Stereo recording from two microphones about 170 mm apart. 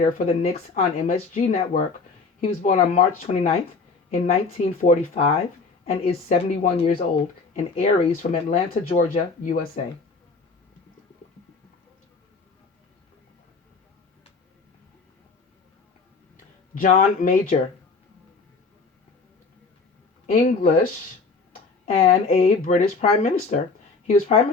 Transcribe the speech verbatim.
for the Knicks on M S G Network. He was born on March twenty-ninth in nineteen forty-five and is seventy-one years old, an Aries from Atlanta, Georgia, U S A. John Major, English and a British Prime Minister. He was Prime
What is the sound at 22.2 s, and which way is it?
Speech, 55° left (ahead or behind).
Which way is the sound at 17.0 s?
55° left (ahead or behind).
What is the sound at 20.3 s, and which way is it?
Speech, 55° left (ahead or behind).